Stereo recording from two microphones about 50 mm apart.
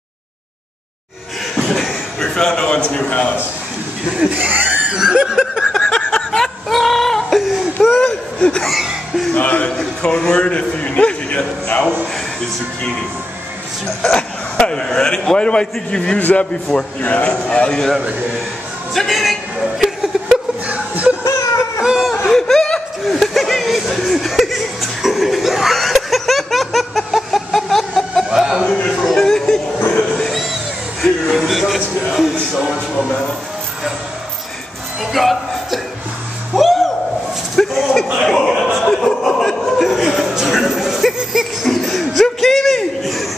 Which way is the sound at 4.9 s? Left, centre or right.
Centre.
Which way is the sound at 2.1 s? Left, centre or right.
Centre.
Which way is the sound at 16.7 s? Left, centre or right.
Centre.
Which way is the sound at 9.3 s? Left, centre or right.
Left.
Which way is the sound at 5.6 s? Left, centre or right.
Centre.